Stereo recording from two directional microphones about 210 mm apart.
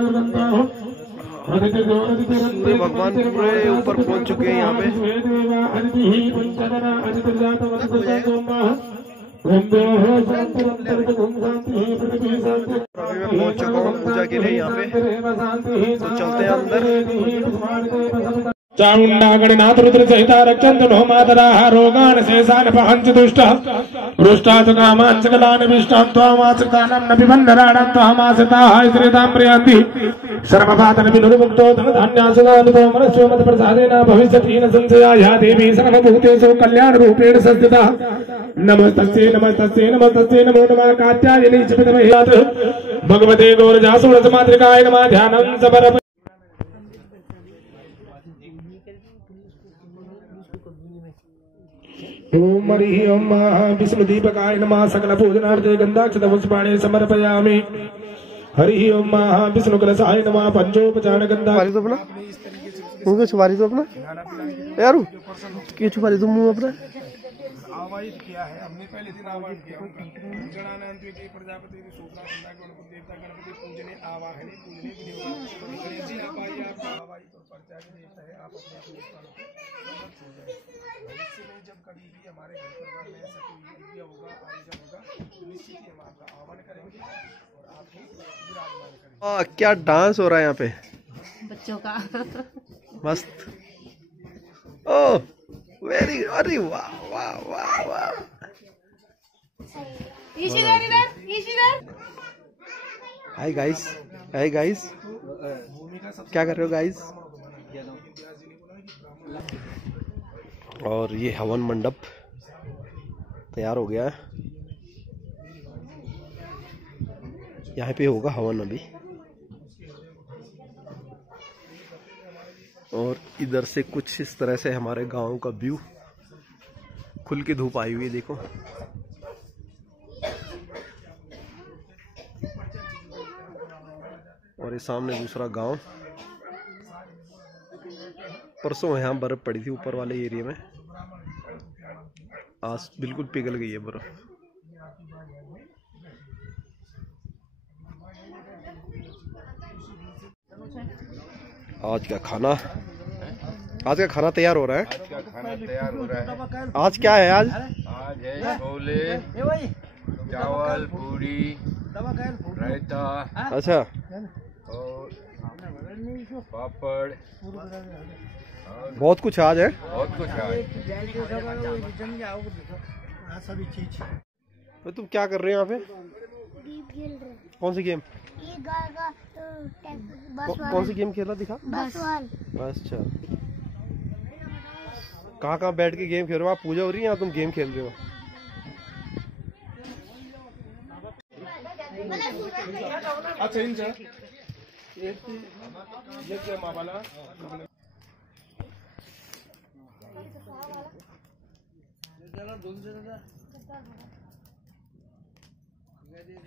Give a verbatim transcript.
भगवान पूरे ऊपर पहुंच चुके हैं यहाँ पे। अभी मैं पहुंच चुका हूँ पूजा के लिए यहाँ पे, तो चलते हैं अंदर। चामुंडा गणनाथ रुद्र सहिता रक्षन्तु नो मातरा रोगान शेषान पहंच दुष्टा पृष्ठाच कामांच कलान विष्टां त्वामाश्रितानां न विबन्धनानां त्वामाश्रिताः श्रीतां प्रियन्ति सर्वपातन विनुर्मुक्तो धनधान्यासुगानुतो मनस्यो मत प्रसादेन भविष्यति न संशया या देवी सर्वभूतेषु कल्याण रूपेण संस्थिता। नमस्तस्यै नमस्तस्यै नमस्तस्यै नमो नमः कात्यायनी च विद्महे भगवते गौरजासुरसमातृकाय नमः। ध्यानं सबर ओम हरि ओम विष्णु दीपकाय नमः। सकल पूजनार्थे गंधाक्षत पुष्पाणि समर्पयामि। हरि ओम विष्णु कलशाय नमः। पंचोपचार गंधा छुपारी तो अपना मुंह छुपारी तो अपना यार क्यों छुपारी तुम मुंह अपना आवाहित किया है हमने पहले दिन आवाहित किया गणानांत की प्रजापति सूत्रा गंधा गणपति देवता गणपति पूजने आवाहने पूजने की गणेश जी आप आइए आप आवाहित और पर्चा के देवता है आप अपने भविष्य में जब कभी भी हमारे घर परिवार में ऐसा कोई यज्ञ होगा आयोजन होगा तो निश्चित ही हम आपका आह्वान करेंगे और आप ही विराजमान करेंगे। क्या डांस हो रहा है यहाँ पे बच्चों का मस्त। ओह वेरी अरे वाह वाह वाह वाह। हाय गाइस हाय गाइस क्या कर रहे हो गाइस। और ये हवन मंडप तैयार हो गया है, यहाँ पे होगा हवन अभी। और इधर से कुछ इस तरह से हमारे गांव का व्यू, खुल के धूप आई हुई है देखो। और ये सामने दूसरा गांव। परसों यहाँ बर्फ पड़ी थी ऊपर वाले एरिया में, आज बिल्कुल पिघल गई है बर्फ। आज का खाना आज का खाना तैयार हो रहा है। आज का खाना तैयार हो रहा है। आज क्या है आज आज है छोले चावल पूरी रायता अच्छा और पापड़ बहुत कुछ आज है बहुत कुछ आज। तो तुम क्या कर रहे हो यहाँ पे? कौन सी गेम? कौन सी गेम खेला दिखा? अच्छा कहाँ कहाँ बैठ के गेम खेल रहे हो आप? पूजा हो रही है या तुम गेम खेल रहे हो? अच्छा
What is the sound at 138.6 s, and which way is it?
Speech, centre (ahead or behind).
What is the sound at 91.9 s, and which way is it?
Speech, 15° left (ahead or behind).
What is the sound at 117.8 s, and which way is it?
Speech, centre (ahead or behind).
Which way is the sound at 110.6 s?
Centre (ahead or behind).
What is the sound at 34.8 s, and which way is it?
A man's voice, 40° right (ahead or behind).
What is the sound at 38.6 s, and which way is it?
A man's voice, 40° right (ahead or behind).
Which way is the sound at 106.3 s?
5° right (ahead or behind).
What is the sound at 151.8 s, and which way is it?
Speech, 5° right (ahead or behind).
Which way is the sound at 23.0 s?
35° right (ahead or behind).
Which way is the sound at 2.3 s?
10° right (ahead or behind).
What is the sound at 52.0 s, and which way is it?
Mantra, 45° right (ahead or behind).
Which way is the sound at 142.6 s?
Centre (ahead or behind).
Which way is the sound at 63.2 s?
20° right (ahead or behind).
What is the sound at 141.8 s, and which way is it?
Dog, 55° right (ahead or behind).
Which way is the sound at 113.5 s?
Centre (ahead or behind).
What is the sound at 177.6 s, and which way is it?
A child's voice, 5° right (ahead or behind).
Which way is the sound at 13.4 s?
Centre (ahead or behind).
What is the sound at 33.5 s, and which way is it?
A man's voice, 25° right (ahead or behind).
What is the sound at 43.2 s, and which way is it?
A man's voice, 30° right (ahead or behind).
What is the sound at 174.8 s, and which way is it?
Speech, centre (ahead or behind).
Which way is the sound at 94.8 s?
Centre (ahead or behind).